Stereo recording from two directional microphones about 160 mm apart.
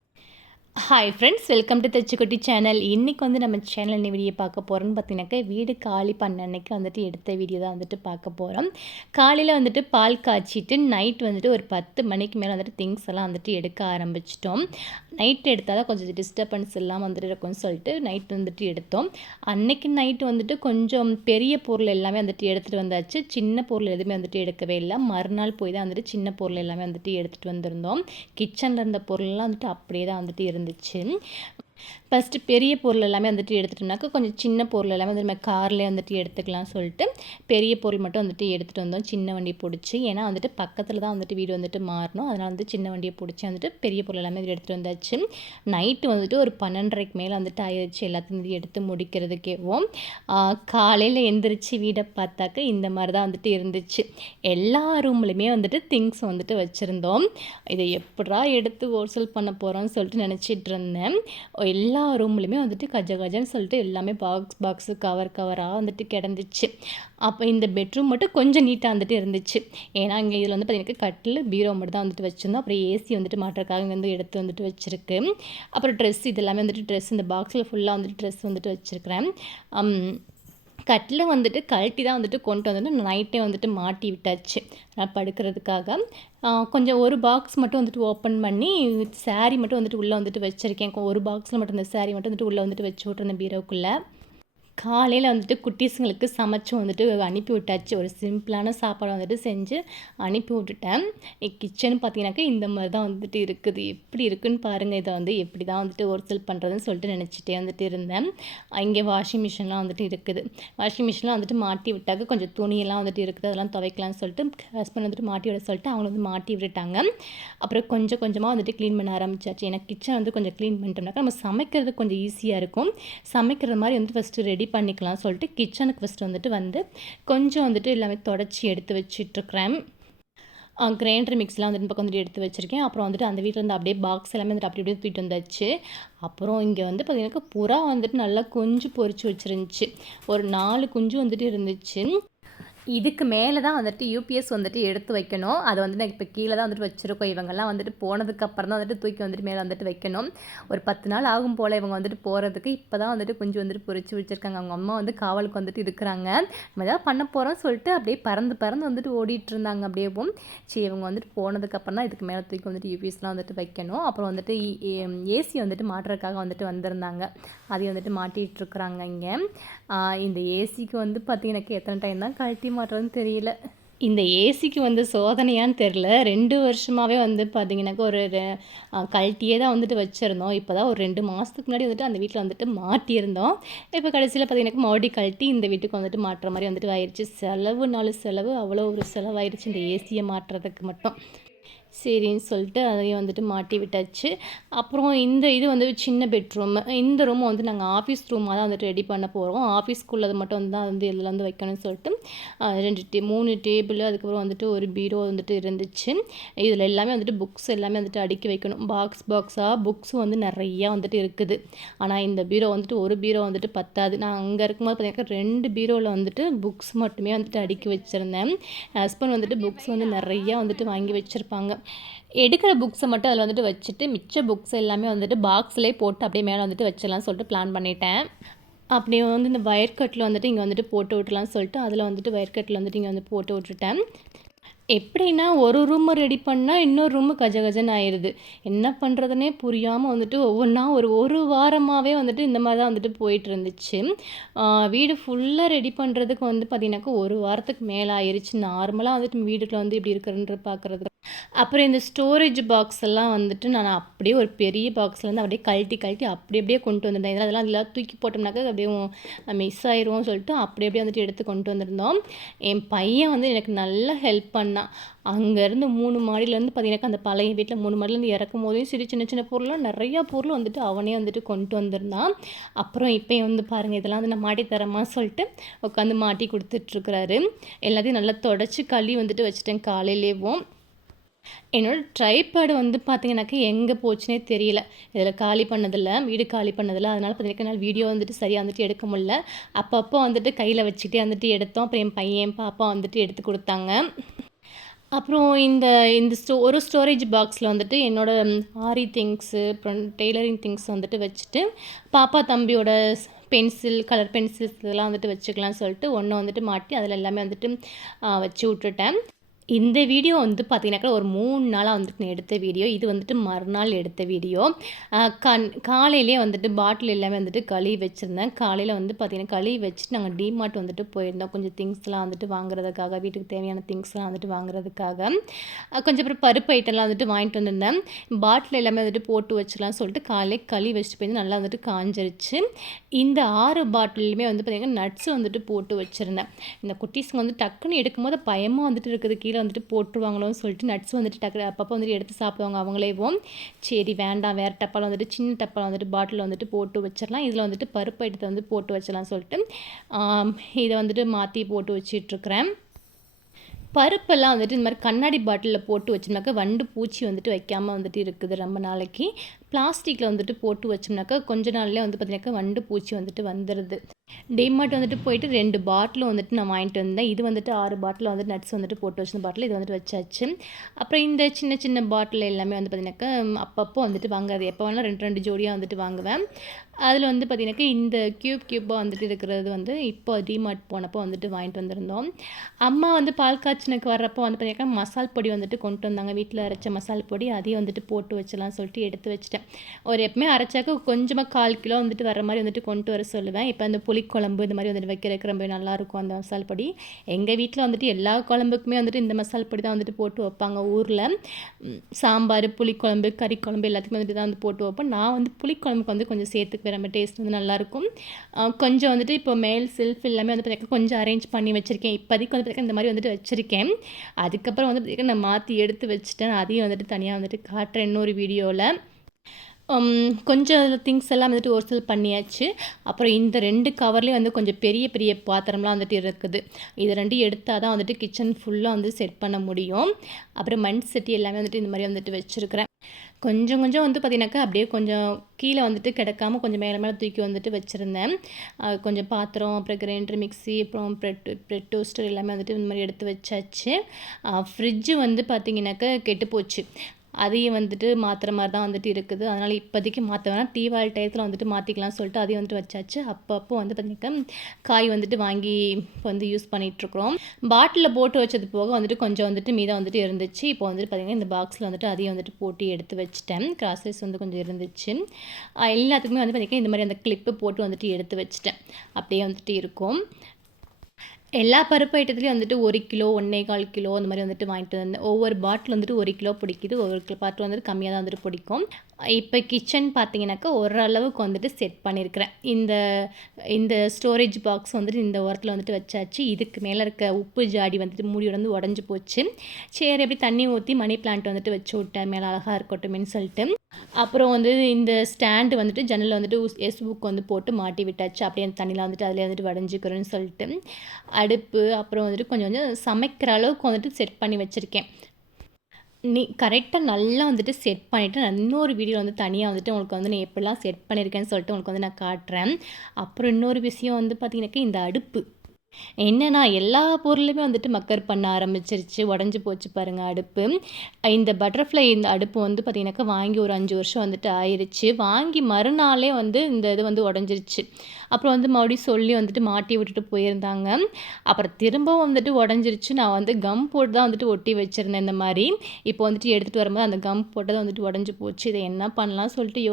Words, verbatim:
Hi friends, welcome to தச்சுக்குட்டி channel. இன்றைக்கி வந்து நம்ம சேனல் என்ன வீடியோ பார்க்க போகிறோன்னு பார்த்தீங்கன்னாக்கா, வீடு காலி பண்ண அன்னைக்கு வந்துட்டு எடுத்த வீடியோ தான் வந்துட்டு பார்க்க போகிறோம். காலையில் வந்துட்டு பால் காய்ச்சிட்டு நைட் வந்துட்டு ஒரு பத்து மணிக்கு மேலே வந்துட்டு திங்ஸ் எல்லாம் வந்துட்டு எடுக்க ஆரம்பிச்சிட்டோம். நைட் எடுத்தால் தான் கொஞ்சம் டிஸ்டர்பன்ஸ் எல்லாம் வந்துட்டு இருக்கும்னு சொல்லிட்டு நைட் வந்துட்டு எடுத்தோம். அன்னைக்கு நைட்டு வந்துட்டு கொஞ்சம் பெரிய பொருள் எல்லாமே வந்துட்டு எடுத்துகிட்டு வந்தாச்சு. சின்ன பொருள் எதுவுமே வந்துட்டு எடுக்கவே இல்லை. மறுநாள் போய் தான் வந்துட்டு சின்ன பொருள் எல்லாமே வந்துட்டு எடுத்துகிட்டு வந்திருந்தோம். கிச்சனில் இருந்த பொருள்லாம் வந்துட்டு அப்படியே தான் வந்துட்டு இருந்துச்சு. ஃபஸ்ட்டு பெரிய பொருள் எல்லாமே வந்துட்டு எடுத்துட்டோம்னாக்கா கொஞ்சம் சின்ன பொருள் எல்லாமே வந்து நம்ம கார்லேயே வந்துட்டு எடுத்துக்கலாம் சொல்லிட்டு பெரிய பொருள் மட்டும் வந்துட்டு எடுத்துகிட்டு வந்தோம் சின்ன வண்டியை பிடிச்சி. ஏன்னா வந்துட்டு பக்கத்தில் தான் வந்துட்டு வீடு வந்துட்டு மாறணும். அதனால் வந்து சின்ன வண்டியை பிடிச்சி வந்துட்டு பெரிய பொருள் எல்லாமே எடுத்துகிட்டு வந்தாச்சு. நைட்டு வந்துட்டு ஒரு பன்னெண்டரைக்கு மேலே வந்துட்டு ஆயிடுச்சு எல்லாத்தையும் எடுத்து முடிக்கிறதுக்கேவும். காலையில் எந்திரிச்சு வீடை பார்த்தாக்க இந்த மாதிரி தான் வந்துட்டு இருந்துச்சு. எல்லா ரூம்லையுமே வந்துட்டு திங்ஸ் வந்துட்டு வச்சுருந்தோம். இதை எப்படா எடுத்து ஹோல்சேல் பண்ண போகிறோம்னு சொல்லிட்டு நினச்சிட்டு இருந்தேன். எல்லா ரூம்லையுமே வந்துட்டு கஜ கஜன்னு சொல்லிட்டு எல்லாமே பாக்ஸ் பாக்ஸு கவர் கவராக வந்துட்டு கிடந்துச்சு. அப்போ இந்த பெட்ரூம் மட்டும் கொஞ்சம் நீட்டாக வந்துட்டு இருந்துச்சு. ஏன்னா இங்கே இதில் வந்து பார்த்தீங்கன்னா கட்டில் பீரோ மட்டும் தான் வந்துட்டு வச்சுருந்தோம். அப்புறம் ஏசி வந்துட்டு மாட்டுறதுக்காக இங்கே வந்து எடுத்து வந்துட்டு வச்சுருக்கு. அப்புறம் ட்ரெஸ் இது எல்லாமே வந்துட்டு ட்ரெஸ் இந்த பாக்ஸில் ஃபுல்லாக வந்துட்டு ட்ரெஸ் வந்துட்டு வச்சுருக்கிறேன். கட்டில் வந்துட்டு கழட்டி தான் வந்துட்டு கொண்டு வந்துட்டு நைட்டே வந்துட்டு மாட்டி விட்டாச்சு படுக்கிறதுக்காக. கொஞ்சம் ஒரு பாக்ஸ் மட்டும் வந்துட்டு ஓப்பன் பண்ணி சாரீ மட்டும் வந்துட்டு உள்ளே வந்துட்டு வச்சுருக்கேன். ஒரு பாக்ஸில் மட்டும் இந்த சாரீ மட்டும் வந்துட்டு உள்ளே வந்துட்டு வச்சு விட்ருந்தேன் பீரோக்குள்ளே. காலையில் வந்துட்டு குட்டீஸுங்களுக்கு சமைச்சு வந்துட்டு அனுப்பி விட்டாச்சு. ஒரு சிம்பிளான சாப்பாடு வந்துட்டு செஞ்சு அனுப்பி விட்டுட்டேன். கிச்சன் பார்த்தீங்கன்னாக்கா இந்த மாதிரி தான் வந்துட்டு இருக்குது. எப்படி இருக்குன்னு பாருங்கள். இதை வந்து எப்படி தான் வந்துட்டு ஹோல்சேல் பண்ணுறதுன்னு சொல்லிட்டு நினச்சிட்டே வந்துட்டு இருந்தேன். இங்கே வாஷிங் மிஷின்லாம் வந்துட்டு இருக்குது. வாஷிங் மிஷின்லாம் வந்துட்டு மாட்டி விட்டாக்க கொஞ்சம் துணியெல்லாம் வந்துட்டு இருக்குது. அதெல்லாம் துவைக்கலாம்னு சொல்லிட்டு ஹஸ்பண்ட் வந்துட்டு மாட்டி விட சொல்லிட்டு அவங்க வந்து மாட்டி விட்டுட்டாங்க. அப்புறம் கொஞ்சம் கொஞ்சமாக வந்துட்டு க்ளீன் பண்ண ஆரம்பிச்சாச்சு. ஏன்னா கிச்சன் வந்து கொஞ்சம் க்ளீன் பண்ணிட்டோம்னாக்கா நம்ம சமைக்கிறது கொஞ்சம் ஈஸியாக இருக்கும். சமைக்கிற மாதிரி வந்து ஃபஸ்ட்டு ரெடி பண்ணிக்கலாம் சொல்லிட்டு கிச்சனுக்கு ஃபஸ்ட்டு வந்துட்டு வந்து கொஞ்சம் வந்துட்டு எல்லாமே தொடச்சி எடுத்து வச்சிட்ருக்கிறேன். கிரைண்டர் மிக்ஸ்லாம் வந்துட்டு பக்கம் வந்துட்டு எடுத்து வச்சுருக்கேன். அப்புறம் வந்துட்டு அந்த வீட்டில் வந்து அப்படியே பாக்ஸ் எல்லாமே வந்துட்டு அப்படி அப்படியே தூக்கிட்டு வந்தாச்சு. அப்புறம் இங்கே வந்து பார்த்திங்கன்னா புறா வந்துட்டு நல்லா குஞ்சு பொரிச்சு வச்சுருந்துச்சு. ஒரு நாலு குஞ்சு வந்துட்டு இருந்துச்சு. இதுக்கு மேலே தான் வந்துட்டு யூபிஎஸ் வந்துட்டு எடுத்து வைக்கணும். அதை வந்து நான் இப்போ கீழே தான் வந்துட்டு வச்சுருக்கோம். இவங்கெல்லாம் வந்துட்டு போனதுக்கப்புறம் தான் வந்துட்டு தூக்கி வந்துட்டு மேலே வந்துட்டு வைக்கணும். ஒரு பத்து நாள் ஆகும் போல் இவங்க வந்துட்டு போகிறதுக்கு. இப்போ தான் வந்துட்டு கொஞ்சம் வந்துட்டு பொறிச்சு வச்சுருக்காங்க. அவங்க அம்மா வந்து காவலுக்கு வந்துட்டு இருக்கிறாங்க. நம்ம ஏதாவது பண்ண போகிறோம்னு சொல்லிட்டு அப்படியே பறந்து பறந்து வந்துட்டு ஓடிட்டு இருந்தாங்க. அப்படியேவும் சரி இவங்க வந்துட்டு போனதுக்கப்புறம் தான் இதுக்கு மேலே தூக்கி வந்துட்டு யூபிஎஸ்லாம் வந்துட்டு வைக்கணும். அப்புறம் வந்துட்டு ஏசி வந்துட்டு மாட்டுறதுக்காக வந்துட்டு வந்திருந்தாங்க. அதையும் வந்துட்டு மாட்டிகிட்ருக்குறாங்க. இங்கே இந்த ஏசிக்கு வந்து பார்த்தீங்கன்னாக்கா எத்தனை டைம் தான் கழட்டி மாட்டுறதுன்னு தெரியல. இந்த ஏசிக்கு வந்து சோதனையான்னு தெரில. ரெண்டு வருஷமாகவே வந்து பார்த்திங்கனாக்கா ஒரு கழட்டியே தான் வந்துட்டு வச்சுருந்தோம். இப்போ தான் ஒரு ரெண்டு மாதத்துக்கு முன்னாடி வந்துட்டு அந்த வீட்டில் வந்துட்டு மாட்டியிருந்தோம். இப்போ கடைசியில் பார்த்திங்கனாக்கா மறுபடி கழட்டி இந்த வீட்டுக்கு வந்துட்டு மாட்டுற மாதிரி வந்துட்டு ஆயிடுச்சு. செலவு நாலு செலவு அவ்வளோ ஒரு செலவாயிடுச்சு இந்த ஏசியை மாட்டுறதுக்கு மட்டும். சரின்னு சொல்லிட்டு அதையும் வந்துட்டு மாட்டி விட்டாச்சு. அப்புறம் இந்த இது வந்து சின்ன பெட்ரூம். இந்த ரூமை வந்து நாங்கள் ஆஃபீஸ் ரூமாக தான் வந்துட்டு ரெடி பண்ண போகிறோம். ஆஃபீஸ்க்குள்ளது மட்டும் வந்து தான் வந்து இதில் வந்து வைக்கணும்னு சொல்லிட்டு ரெண்டு டே மூணு டேபிள் அதுக்கப்புறம் வந்துட்டு ஒரு பீரோ வந்துட்டு இருந்துச்சு. இதில் எல்லாமே வந்துட்டு புக்ஸ் எல்லாமே வந்துட்டு அடுக்கி வைக்கணும். பாக்ஸ் பாக்ஸாக புக்ஸ் வந்து நிறையா வந்துட்டு இருக்குது. ஆனால் இந்த பீரோ வந்துட்டு ஒரு பீரோ வந்துட்டு பத்தாது. நான் அங்கே இருக்கும்போது பார்த்தீங்கன்னா ரெண்டு பீரோவில் வந்துட்டு புக்ஸ் மட்டுமே வந்துட்டு அடுக்கி வச்சுருந்தேன். ஹஸ்பண்ட் வந்துட்டு புக்ஸ் வந்து நிறையா வந்துட்டு வாங்கி வச்சுருப்பாங்க. எடுக்கிற புக்ஸை மட்டும் அதில் வந்துட்டு வச்சுட்டு மிச்ச புக்ஸ் எல்லாமே வந்துட்டு பாக்ஸ்லேயே போட்டு அப்படியே மேலே வந்துட்டு வச்சிடலாம்னு சொல்லிட்டு பிளான் பண்ணிட்டேன். அப்படியே வந்து இந்த வயர் கட்டில் வந்துட்டு இங்கே வந்துட்டு போட்டு விட்டுலான்னு சொல்லிட்டு அதில் வந்துட்டு வயர் கட்டில் வந்துட்டு இங்கே வந்து போட்டு விட்டுட்டேன். எப்படின்னா ஒரு ரூமை ரெடி பண்ணால் இன்னொரு ரூமு கஜ கஜன்னு ஆயிடுது. என்ன பண்ணுறதுனே புரியாமல் வந்துட்டு ஒவ்வொன்றா ஒரு ஒரு வாரமாகவே வந்துட்டு இந்த மாதிரி தான் வந்துட்டு போயிட்டு இருந்துச்சு. வீடு ஃபுல்லாக ரெடி பண்ணுறதுக்கு வந்து பார்த்திங்கனாக்கா ஒரு வாரத்துக்கு மேலே ஆயிடுச்சு. நார்மலாக வந்துட்டு வீட்டுக்குள்ள வந்து இப்படி இருக்கிறன்ற பார்க்குறது. அப்புறம் இந்த ஸ்டோரேஜ் பாக்ஸ் எல்லாம் வந்துட்டு நான் அப்படியே ஒரு பெரிய பாக்ஸில் வந்து அப்படியே கழட்டி கழட்டி அப்படி அப்படியே கொண்டு வந்திருந்தேன். இதெல்லாம் அதெல்லாம் அதெல்லாம் தூக்கி போட்டோம்னாக்கா அப்படியே மிஸ் ஆயிரும் சொல்லிட்டு அப்படி அப்படியே வந்துட்டு எடுத்து கொண்டு வந்திருந்தோம். என் பையன் வந்து எனக்கு நல்லா ஹெல்ப் பண்ணான். அங்கேருந்து மூணு மாடியிலேருந்து பார்த்தீங்கன்னாக்கா அந்த பழைய வீட்டில் மூணு மாடிலேருந்து இறக்கும் போதையும் சரி சின்ன சின்ன பொருள்லாம் நிறையா பொருள் வந்துட்டு அவனே வந்துட்டு கொண்டு வந்திருந்தான். அப்புறம் இப்போ வந்து பாருங்கள் இதெல்லாம் வந்து நான் மாட்டி தரமா சொல்லிட்டு உட்காந்து மாட்டி கொடுத்துட்ருக்குறாரு. எல்லாத்தையும் நல்லா தொடச்சி களி வந்துட்டு வச்சுட்டேன் காலையிலேவும். என்னோட ட்ரைபேட் வந்து பார்த்தீங்கன்னாக்கா எங்கே போச்சுன்னே தெரியல. இதில் காலி பண்ணதில்ல, வீடு காலி பண்ணதில்ல. அதனால் பார்த்தீங்கன்னா என்னால் வீடியோ வந்துட்டு சரியாக வந்துட்டு எடுக்க முடியல. அப்பப்போ வந்துட்டு கையில் வச்சுக்கிட்டே வந்துட்டு எடுத்தோம். அப்புறம் என் பையன் பாப்பா வந்துட்டு எடுத்து கொடுத்தாங்க. அப்புறம் இந்த இந்த ஸ்டோ ஒரு ஸ்டோரேஜ் பாக்ஸில் வந்துட்டு என்னோடய ஆரி திங்ஸு, அப்புறம் டெய்லரிங் திங்ஸ் வந்துட்டு வச்சுட்டு பாப்பா தம்பியோட பென்சில், கலர் பென்சில்ஸ் இதெல்லாம் வந்துட்டு வச்சுக்கலாம்னு சொல்லிட்டு ஒன்று வந்துட்டு மாட்டி அதில் எல்லாமே வந்துட்டு வச்சு விட்டுட்டேன். இந்த வீடியோ வந்து பார்த்தீங்கன்னாக்கா ஒரு மூணு நாளாக வந்துட்டு நான் எடுத்த வீடியோ. இது வந்துட்டு மறுநாள் எடுத்த வீடியோ. கண் காலையிலே வந்துட்டு பாட்டில் எல்லாமே வந்துட்டு கழுவி வச்சுருந்தேன். காலையில் வந்து பார்த்திங்கன்னா கழுவி வச்சுட்டு நாங்கள் டிமார்ட் வந்துட்டு போயிருந்தோம். கொஞ்சம் திங்ஸ்லாம் வந்துட்டு வாங்குறதுக்காக, வீட்டுக்கு தேவையான திங்ஸ்லாம் வந்துட்டு வாங்குறதுக்காக கொஞ்சம் அப்புறம் பருப்பு ஐட்டம்லாம் வந்துட்டு வாங்கிட்டு வந்திருந்தேன். பாட்டில் எல்லாமே வந்துட்டு போட்டு வச்சுக்கலாம்னு சொல்லிட்டு காலையிலே கழுவி வச்சுட்டு போய் நல்லா வந்துட்டு காஞ்சிருச்சு. இந்த ஆறு பாட்டிலுமே வந்து பார்த்திங்கன்னா நட்ஸ் வந்துட்டு போட்டு வச்சுருந்தேன். இந்த குட்டீஸுங்க வந்து டக்குன்னு எடுக்கும்போது பயமாக வந்துட்டு இருக்குது, கீழே வந்துட்டு போட்டுருவாங்களோன்னு சொல்லிட்டு நட்ஸ் வந்துட்டு டக்கு அப்பப்போ வந்துட்டு எடுத்து சாப்பிடுவாங்க அவங்களேவும். சரி வேண்டாம், வேறு டப்பாவில் வந்துட்டு சின்ன டப்பாவில் வந்துட்டு பாட்டில் வந்துட்டு போட்டு வச்சிடலாம், இதில் வந்துட்டு பருப்பு எடுத்து வந்து போட்டு வச்சிடலாம் சொல்லிட்டு இதை வந்துட்டு மாற்றி போட்டு வச்சிட்ருக்கிறேன். பருப்பெல்லாம் வந்துட்டு இந்த மாதிரி கண்ணாடி பாட்டிலில் போட்டு வச்சோம்னாக்கா வண்டு பூச்சி வந்துட்டு வைக்காமல் வந்துட்டு இருக்குது ரொம்ப நாளைக்கு. பிளாஸ்டிக்கில் வந்துட்டு போட்டு வச்சோம்னாக்கா கொஞ்ச நாள்லேயே வந்து பார்த்திங்கனாக்கா வண்டு பூச்சி வந்துட்டு வந்துடுது. டிமார்ட் வந்துட்டு போயிட்டு ரெண்டு பாட்டிலும் வந்துட்டு நான் வாங்கிட்டு வந்தேன். இது வந்துட்டு ஆறு பாட்டில் வந்துட்டு நட்ஸ் வந்துட்டு போட்டு வச்சிருந்த பாட்டில் இது வந்துட்டு வச்சாச்சு. அப்புறம் இந்த சின்ன சின்ன பாட்டில் எல்லாமே வந்து பார்த்திங்கனாக்கா அப்பப்போ வந்துட்டு வாங்காது, எப்போ வேணாலும் ரெண்டு ரெண்டு ஜோடியாக வந்துட்டு வாங்குவேன். அதில் வந்து பார்த்திங்கனாக்கா இந்த க்யூப் க்யூப்பாக வந்துட்டு இருக்கிறது வந்து இப்போ டிமார்ட் போனப்போ வந்துட்டு வாங்கிட்டு வந்திருந்தோம். அம்மா வந்து பால் காய்ச்சினுக்கு வர்றப்போ வந்து பார்த்திங்கனாக்கா மசால் பொடி வந்துட்டு கொண்டு வந்தாங்க, வீட்டில் அரைச்ச மசால் பொடி. அதையும் வந்துட்டு போட்டு வச்சலாம்னு சொல்லிட்டு எடுத்து வச்சிட்டேன். ஒரு எப்பவுமே அரைச்சாக்க கொஞ்சமாக கால் கிலோ வந்துட்டு வர மாதிரி வந்துட்டு கொண்டு வர சொல்லுவேன். இப்போ அந்த புளிக்குழம்பு இந்த மாதிரி வந்துட்டு வைக்கிறதுக்கு ரொம்ப நல்லாயிருக்கும் அந்த மசால் பொடி. எங்கள் வீட்டில் வந்துட்டு எல்லா குழம்புக்குமே வந்துட்டு இந்த மசால் பொடி தான் வந்துட்டு போட்டு வைப்பாங்க. ஊரில் சாம்பார், புளிக்குழம்பு, கறி குழம்பு எல்லாத்துக்குமே வந்துட்டு தான் வந்து போட்டு வைப்பேன். நான் வந்து புளிக்குழம்புக்கு வந்து கொஞ்சம் சேர்த்துக்குவேன், ரொம்ப டேஸ்ட் வந்து நல்லாயிருக்கும். கொஞ்சம் வந்துட்டு இப்போ மேல் செல்ஃப் எல்லாமே வந்து பார்த்திங்கன்னா கொஞ்சம் அரேஞ்ச் பண்ணி வச்சுருக்கேன். இப்போதைக்கு வந்து பார்த்திங்கன்னா இந்த மாதிரி வந்துட்டு வச்சுருக்கேன். அதுக்கப்புறம் வந்து பார்த்திங்கன்னா நான் மாற்றி எடுத்து வச்சுட்டேன். அதையும் வந்துட்டு தனியாக வந்துட்டு காட்டுறேன் இன்னொரு வீடியோவில். கொஞ்சம் திங்ஸ் எல்லாம் வந்துட்டு ஒரு சில பண்ணியாச்சு. அப்புறம் இந்த ரெண்டு கவர்லேயும் வந்து கொஞ்சம் பெரிய பெரிய பாத்திரம்லாம் வந்துட்டு இருக்குது. இது ரெண்டும் எடுத்தால் தான் வந்துட்டு கிச்சன் ஃபுல்லாக வந்து செட் பண்ண முடியும். அப்புறம் மண் சட்டி எல்லாமே வந்துட்டு இந்த மாதிரி வந்துட்டு வச்சுருக்கிறேன். கொஞ்சம் கொஞ்சம் வந்து பார்த்திங்கனாக்கா அப்படியே கொஞ்சம் கீழே வந்துட்டு கிடக்காமல் கொஞ்சம் மேலே மேலே தூக்கி வந்துட்டு வச்சுருந்தேன். கொஞ்சம் பாத்திரம், அப்புறம் கிரைண்டர், மிக்ஸி, அப்புறம் ப்ரெட் ப்ரெட் டோஸ்டர் எல்லாமே வந்துட்டு இந்த மாதிரி எடுத்து வச்சாச்சு. ஃப்ரிட்ஜு வந்து பார்த்திங்கனாக்கா கெட்டு போச்சு, அதையும் வந்துட்டு மாற்றுற மாதிரி தான் வந்துட்டு இருக்குது. அதனால் இப்போதைக்கு மாற்ற வேணாம், தீபாவளி டயத்தில் வந்துட்டு மாற்றிக்கலாம்னு சொல்லிட்டு அதையும் வந்துட்டு வச்சாச்சு. அப்பப்போ வந்து பார்த்திங்கன்னா காய் வந்துட்டு வாங்கி இப்போ வந்து யூஸ் பண்ணிகிட்ருக்குறோம். பாட்டிலில் போட்டு வச்சது போக வந்துட்டு கொஞ்சம் வந்துட்டு மீதம் வந்துட்டு இருந்துச்சு. இப்போ வந்துட்டு பார்த்திங்கன்னா இந்த பாக்ஸில் வந்துட்டு அதையும் வந்துட்டு போட்டு எடுத்து வச்சிட்டேன். கிராசரிஸ் வந்து கொஞ்சம் இருந்துச்சு. எல்லாத்துக்குமே வந்து பார்த்திங்கன்னா இந்த மாதிரி அந்த கிளிப்பு போட்டு வந்துட்டு எடுத்து வச்சிட்டேன். அப்படியே வந்துட்டு இருக்கும். எல்லா பருப்பு ஐட்டத்துலேயும் வந்துட்டு ஒரு கிலோ ஒன்றே கால் கிலோ அந்த மாதிரி வந்துட்டு வாங்கிட்டு வந்தேன். ஒவ்வொரு பாட்டில் வந்துட்டு ஒரு கிலோ பிடிக்குது, ஒவ்வொரு பாட்டில் வந்துட்டு கம்மியாக தான் வந்துட்டு பிடிக்கும். இப்போ கிச்சன் பார்த்திங்கனாக்கா ஓரளவுக்கு வந்துட்டு செட் பண்ணியிருக்கிறேன். இந்த இந்த ஸ்டோரேஜ் பாக்ஸ் வந்துட்டு இந்த ஓரத்தில் வந்துட்டு வச்சாச்சு. இதுக்கு மேலே இருக்க உப்பு ஜாடி வந்துட்டு மூடி வந்து உடஞ்சி போச்சு. சரி அப்படி தண்ணி ஊற்றி மணி பிளான்ட் வந்துட்டு வச்சு விட்டேன், மேலே அழகாக இருக்கட்டும்னு சொல்லிட்டு. அப்புறம் வந்து இந்த ஸ்டாண்டு வந்துட்டு ஜன்னலில் வந்துட்டு எஸ் புக் வந்து போட்டு மாட்டி விட்டாச்சு. அப்படியே அந்த தண்ணியில் வந்துட்டு அதில் வந்துட்டு வடைஞ்சிக்கிறோன்னு சொல்லிட்டு அடுப்பு அப்புறம் வந்துட்டு கொஞ்சம் கொஞ்சம் சமைக்கிற அளவுக்கு வந்துட்டு செட் பண்ணி வச்சுருக்கேன். நீ கரெக்டாக நல்லா வந்துட்டு செட் பண்ணிவிட்டு நான் இன்னொரு வீடியோ வந்து தனியாக வந்துட்டு உங்களுக்கு வந்து நான் எப்படிலாம் செட் பண்ணியிருக்கேன்னு சொல்லிட்டு உங்களுக்கு வந்து நான் காட்டுறேன். அப்புறம் இன்னொரு விஷயம் வந்து பார்த்திங்கனாக்கா இந்த அடுப்பு என்னென்னா எல்லா பொருளுமே வந்துட்டு மக்கர் பண்ண ஆரம்பிச்சிருச்சு, உடஞ்சி போச்சு பாருங்கள் அடுப்பு. இந்த பட்டர்ஃப்ளை இந்த அடுப்பு வந்து பார்த்திங்கனாக்கா வாங்கி ஒரு அஞ்சு வருஷம் வந்துட்டு ஆயிடுச்சு. வாங்கி மறுநாளே வந்து இந்த இது வந்து உடஞ்சிருச்சு. அப்புறம் வந்து மறுபடியும் சொல்லி வந்துட்டு மாட்டி விட்டுட்டு போயிருந்தாங்க. அப்புறம் திரும்பவும் வந்துட்டு உடஞ்சிருச்சு. நான் வந்து கம் போட்டு தான் வந்துட்டு ஒட்டி வச்சுருந்தேன் இந்த மாதிரி. இப்போ வந்துட்டு எடுத்துகிட்டு வரும்போது அந்த கம் போட்டதை வந்துட்டு உடஞ்சி போச்சு. இதை என்ன பண்ணலாம் சொல்லிட்டு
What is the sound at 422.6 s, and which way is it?
Speech, 45° right (ahead or behind).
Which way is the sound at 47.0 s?
45° right (ahead or behind).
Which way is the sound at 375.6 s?
45° right (ahead or behind).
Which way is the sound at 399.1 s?
50° right (ahead or behind).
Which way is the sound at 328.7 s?
45° right (ahead or behind).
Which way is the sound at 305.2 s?
40° right (ahead or behind).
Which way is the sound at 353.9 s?
45° right (ahead or behind).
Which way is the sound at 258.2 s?
45° right (ahead or behind).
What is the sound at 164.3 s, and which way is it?
A woman's voice, 15° right (ahead or behind).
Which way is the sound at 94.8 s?
45° right (ahead or behind).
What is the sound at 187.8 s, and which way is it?
Speech, 40° right (ahead or behind).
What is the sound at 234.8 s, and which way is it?
A woman's voice, 40° right (ahead or behind).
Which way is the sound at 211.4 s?
40° right (ahead or behind).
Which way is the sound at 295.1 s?
45° right (ahead or behind).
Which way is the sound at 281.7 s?
40° right (ahead or behind).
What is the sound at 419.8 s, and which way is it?
A woman's voice, 40° right (ahead or behind).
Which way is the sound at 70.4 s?
40° right (ahead or behind).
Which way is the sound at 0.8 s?
45° right (ahead or behind).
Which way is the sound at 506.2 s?
45° right (ahead or behind).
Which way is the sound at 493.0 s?
45° right (ahead or behind).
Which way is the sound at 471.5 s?
45° right (ahead or behind).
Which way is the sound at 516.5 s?
40° right (ahead or behind).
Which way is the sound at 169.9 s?
15° right (ahead or behind).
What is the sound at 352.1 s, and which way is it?
A woman's voice, 45° right (ahead or behind).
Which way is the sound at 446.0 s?
50° right (ahead or behind).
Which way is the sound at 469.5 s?
40° right (ahead or behind).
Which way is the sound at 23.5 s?
40° right (ahead or behind).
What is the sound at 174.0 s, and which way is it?
A woman's voice, 40° right (ahead or behind).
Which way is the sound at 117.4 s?
40° right (ahead or behind).